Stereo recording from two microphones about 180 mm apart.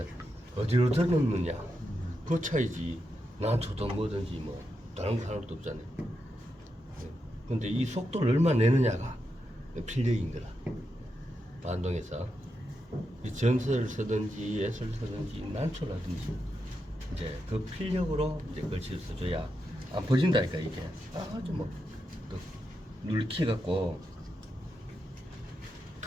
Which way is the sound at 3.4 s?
35° right (ahead or behind).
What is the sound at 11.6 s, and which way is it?
A man's voice, 40° right (ahead or behind).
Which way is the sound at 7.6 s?
40° right (ahead or behind).